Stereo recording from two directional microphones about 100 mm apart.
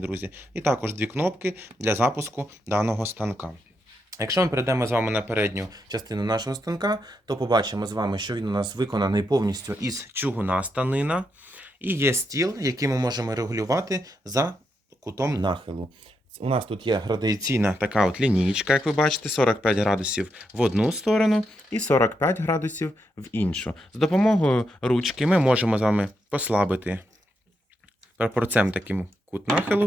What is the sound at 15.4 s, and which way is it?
Speech, 55° right (ahead or behind).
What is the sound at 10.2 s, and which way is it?
Speech, 15° right (ahead or behind).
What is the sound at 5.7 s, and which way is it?
Speech, 45° right (ahead or behind).